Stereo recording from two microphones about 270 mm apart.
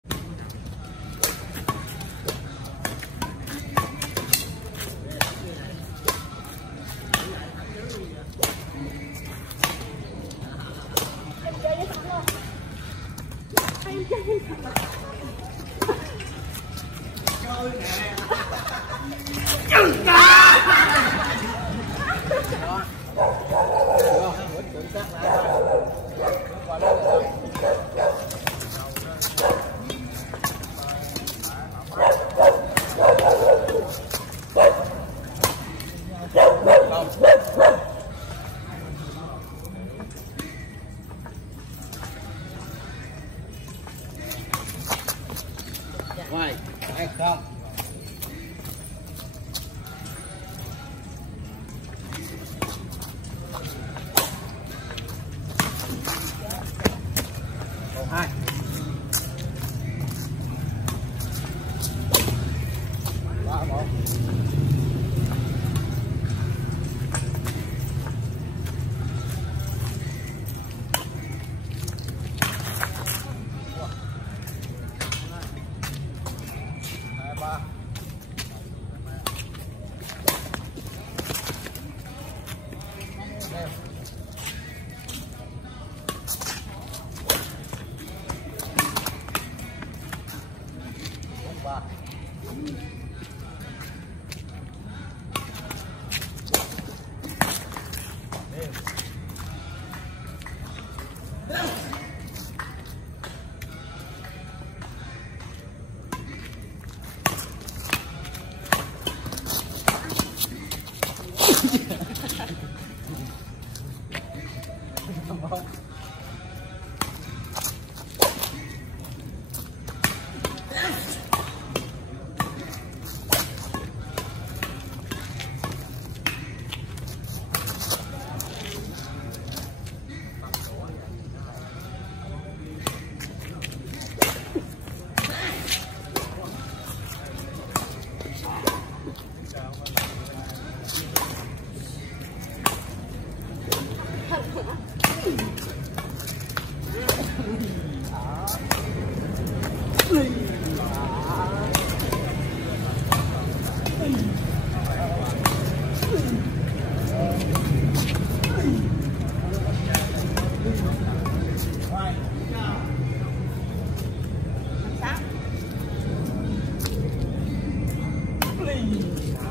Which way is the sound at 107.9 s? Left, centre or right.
Centre.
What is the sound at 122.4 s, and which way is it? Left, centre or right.
Stir, centre.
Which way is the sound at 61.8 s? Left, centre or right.
Centre.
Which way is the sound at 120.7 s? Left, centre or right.
Centre.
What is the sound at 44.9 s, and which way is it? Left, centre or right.
Walk, centre.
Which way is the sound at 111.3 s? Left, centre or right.
Centre.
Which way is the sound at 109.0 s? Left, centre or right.
Centre.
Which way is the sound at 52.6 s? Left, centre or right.
Centre.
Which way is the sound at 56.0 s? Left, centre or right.
Centre.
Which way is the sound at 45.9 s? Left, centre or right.
Right.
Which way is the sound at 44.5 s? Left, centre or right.
Centre.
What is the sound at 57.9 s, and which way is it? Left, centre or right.
Vehicle, centre.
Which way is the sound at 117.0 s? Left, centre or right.
Centre.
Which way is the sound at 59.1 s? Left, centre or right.
Centre.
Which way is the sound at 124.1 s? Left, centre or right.
Centre.